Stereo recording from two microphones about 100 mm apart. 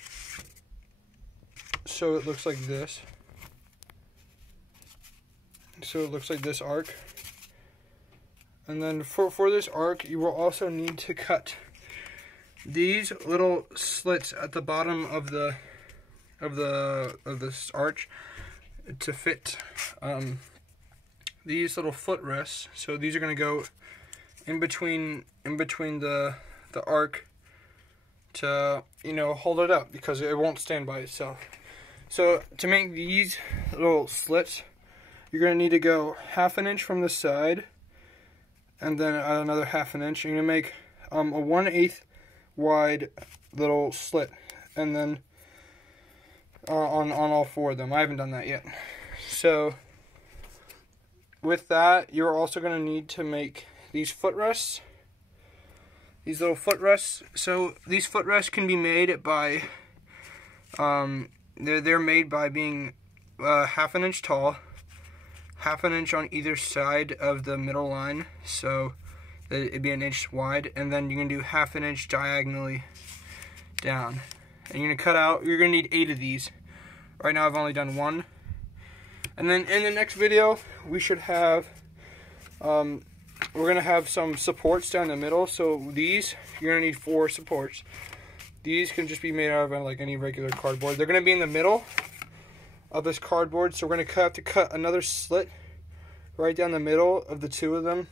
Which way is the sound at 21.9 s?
Centre (ahead or behind).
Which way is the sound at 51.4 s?
15° right (ahead or behind).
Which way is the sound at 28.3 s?
Centre (ahead or behind).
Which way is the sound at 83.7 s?
20° right (ahead or behind).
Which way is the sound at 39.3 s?
25° right (ahead or behind).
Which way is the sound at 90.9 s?
20° right (ahead or behind).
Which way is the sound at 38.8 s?
20° right (ahead or behind).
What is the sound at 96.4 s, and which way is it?
Speech, 30° right (ahead or behind).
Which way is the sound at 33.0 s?
25° right (ahead or behind).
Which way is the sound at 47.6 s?
15° right (ahead or behind).